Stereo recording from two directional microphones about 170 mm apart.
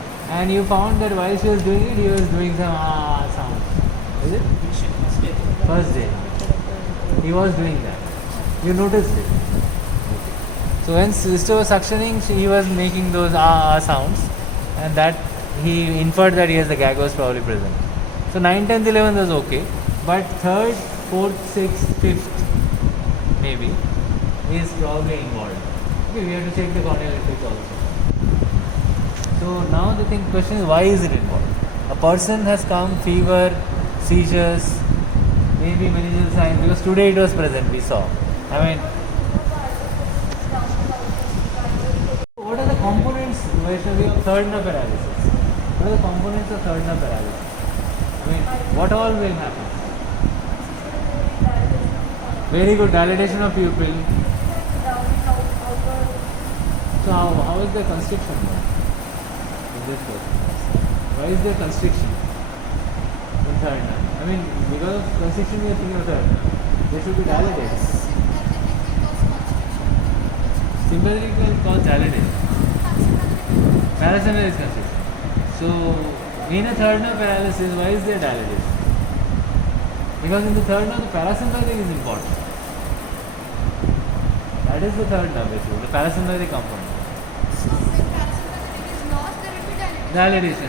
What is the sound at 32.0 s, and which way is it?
Speech, 15° right (ahead or behind).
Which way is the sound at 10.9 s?
20° right (ahead or behind).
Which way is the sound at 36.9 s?
15° right (ahead or behind).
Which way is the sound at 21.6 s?
15° right (ahead or behind).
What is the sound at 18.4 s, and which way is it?
Speech, 15° right (ahead or behind).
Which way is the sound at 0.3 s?
20° right (ahead or behind).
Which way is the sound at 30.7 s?
15° right (ahead or behind).